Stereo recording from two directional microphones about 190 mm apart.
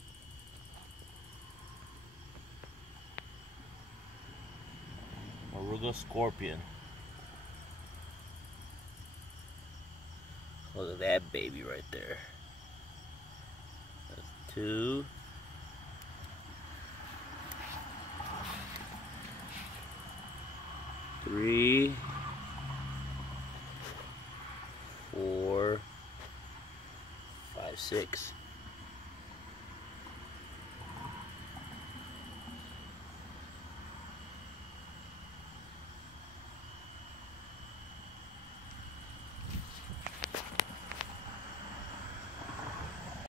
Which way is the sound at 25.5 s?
25° left (ahead or behind).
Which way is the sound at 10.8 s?
Centre (ahead or behind).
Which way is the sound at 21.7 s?
15° left (ahead or behind).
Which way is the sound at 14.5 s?
10° left (ahead or behind).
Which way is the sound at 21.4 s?
15° left (ahead or behind).